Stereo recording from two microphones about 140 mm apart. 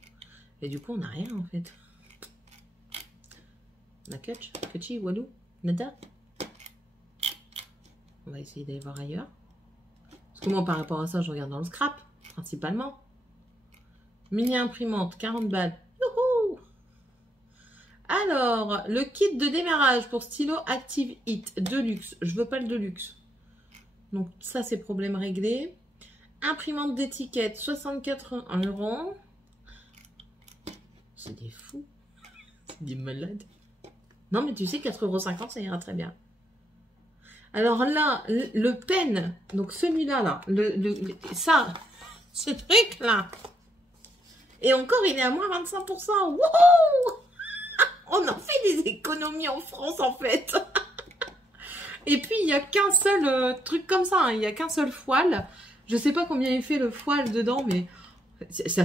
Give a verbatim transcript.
Et du coup, on n'a rien en fait. On a Kutch, Kutchi, Walou, Nada. On va essayer d'aller voir ailleurs. Parce que moi, par rapport à ça, je regarde dans le scrap, principalement. Mini imprimante, quarante balles. Youhou! Alors, le kit de démarrage pour stylo Active Hit Deluxe. Je veux pas le Deluxe. Donc, ça, c'est problème réglé. Imprimante d'étiquette, soixante-quatre euros. C'est des fous. C'est des malades. Non, mais tu sais, quatre euros cinquante, ça ira très bien. Alors là, le, le pen, donc celui-là, là, le, le, le, ça, ce truc-là. Et encore, il est à moins vingt-cinq pour cent. Wouhou! On en fait des économies en France, en fait. Et puis, il n'y a qu'un seul euh, truc comme ça. Hein. Il n'y a qu'un seul foil. Je ne sais pas combien il fait le foil dedans, mais ça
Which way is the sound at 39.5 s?
10° right (ahead or behind).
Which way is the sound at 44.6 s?
15° right (ahead or behind).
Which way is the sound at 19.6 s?
10° right (ahead or behind).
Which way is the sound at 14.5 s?
15° right (ahead or behind).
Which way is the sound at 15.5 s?
15° right (ahead or behind).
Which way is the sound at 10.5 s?
10° right (ahead or behind).